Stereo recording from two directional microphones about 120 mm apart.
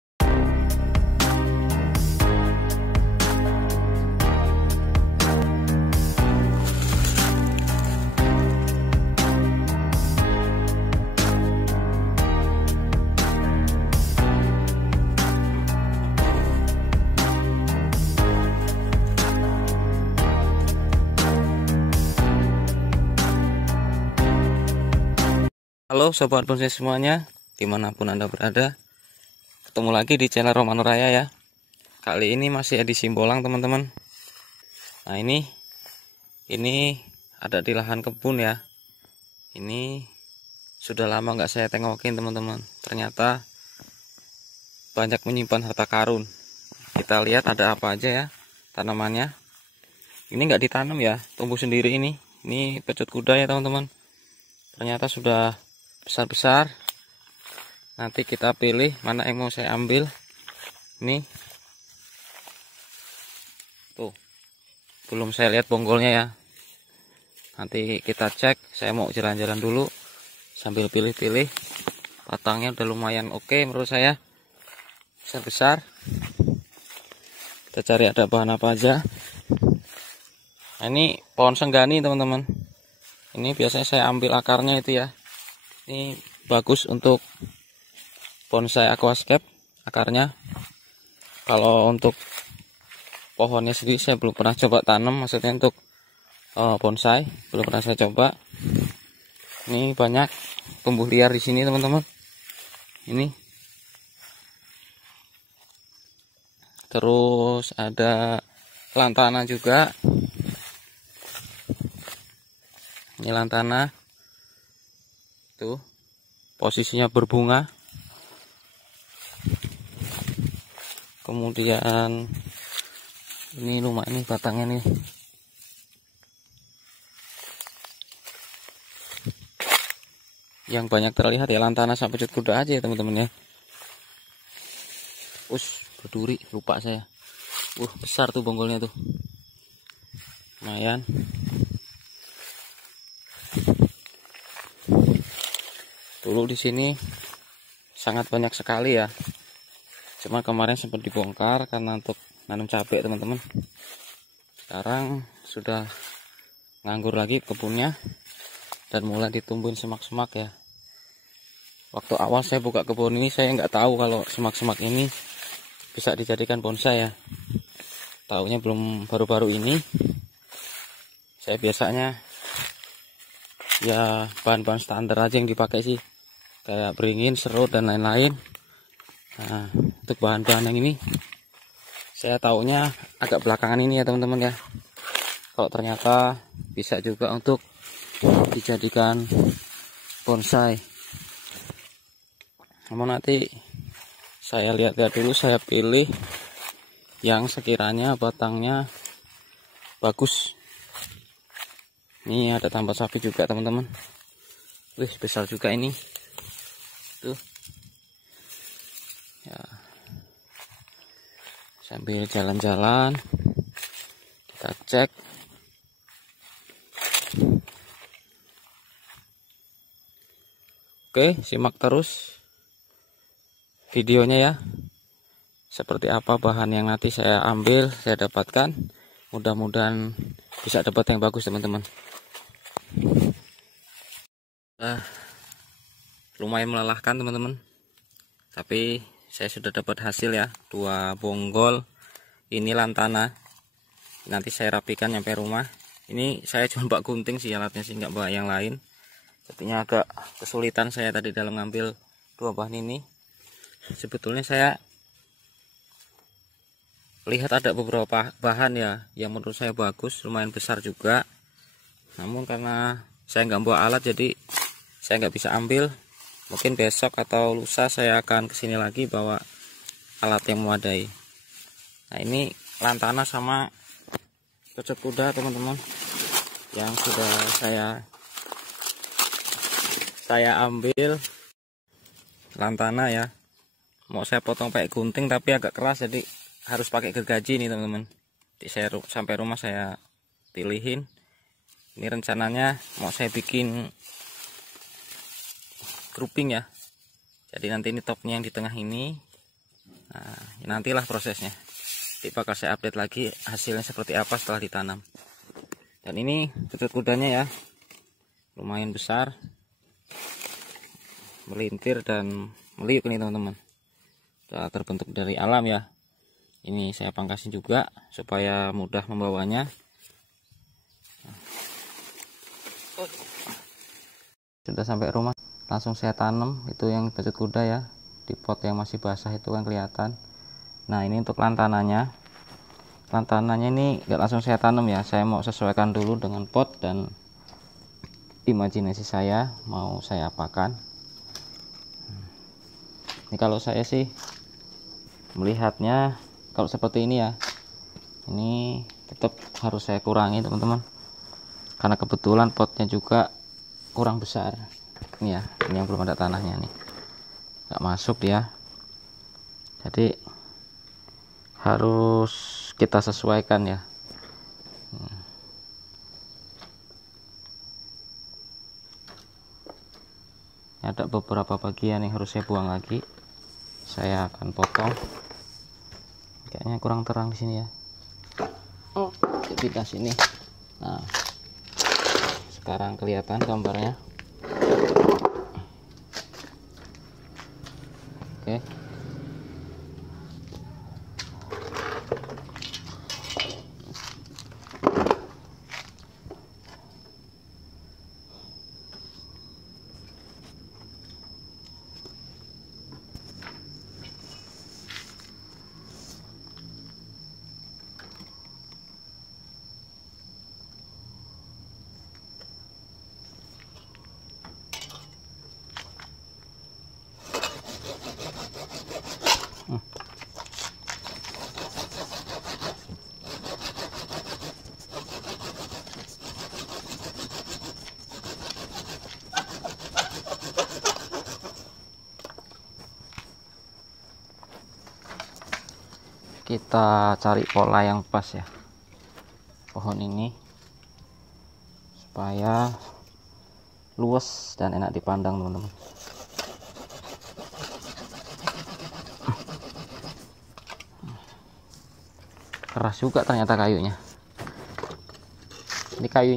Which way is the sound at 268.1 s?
50° left (ahead or behind).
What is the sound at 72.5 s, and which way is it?
Speech, 5° left (ahead or behind).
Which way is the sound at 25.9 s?
30° left (ahead or behind).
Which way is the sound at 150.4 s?
60° left (ahead or behind).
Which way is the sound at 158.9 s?
45° left (ahead or behind).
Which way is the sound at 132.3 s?
30° left (ahead or behind).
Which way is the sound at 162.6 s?
30° left (ahead or behind).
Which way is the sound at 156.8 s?
90° left.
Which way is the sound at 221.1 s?
65° left (ahead or behind).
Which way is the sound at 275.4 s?
90° left.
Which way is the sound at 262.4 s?
45° left (ahead or behind).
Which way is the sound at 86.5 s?
60° left (ahead or behind).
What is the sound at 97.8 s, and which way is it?
Speech, 75° left (ahead or behind).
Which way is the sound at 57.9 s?
35° left (ahead or behind).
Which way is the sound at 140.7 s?
60° left (ahead or behind).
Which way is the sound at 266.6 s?
35° left (ahead or behind).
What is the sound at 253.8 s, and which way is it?
Speech, 20° left (ahead or behind).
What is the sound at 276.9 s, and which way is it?
Speech, 45° left (ahead or behind).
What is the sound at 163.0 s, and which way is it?
Speech, 55° left (ahead or behind).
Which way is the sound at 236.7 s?
25° left (ahead or behind).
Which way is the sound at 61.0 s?
25° left (ahead or behind).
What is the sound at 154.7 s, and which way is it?
Speech, 40° left (ahead or behind).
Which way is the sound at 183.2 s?
35° left (ahead or behind).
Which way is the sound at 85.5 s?
40° left (ahead or behind).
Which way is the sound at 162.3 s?
50° left (ahead or behind).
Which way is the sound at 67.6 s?
20° left (ahead or behind).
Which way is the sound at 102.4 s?
Centre (ahead or behind).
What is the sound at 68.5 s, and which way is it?
Speech, 10° left (ahead or behind).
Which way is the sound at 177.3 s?
70° left (ahead or behind).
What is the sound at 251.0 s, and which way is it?
Speech, 5° left (ahead or behind).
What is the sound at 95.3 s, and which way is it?
Speech, 40° left (ahead or behind).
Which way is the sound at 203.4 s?
25° left (ahead or behind).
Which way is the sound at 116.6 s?
50° left (ahead or behind).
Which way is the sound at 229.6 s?
45° left (ahead or behind).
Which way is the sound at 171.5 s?
40° left (ahead or behind).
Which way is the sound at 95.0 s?
25° left (ahead or behind).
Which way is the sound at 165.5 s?
35° left (ahead or behind).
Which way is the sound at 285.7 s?
35° left (ahead or behind).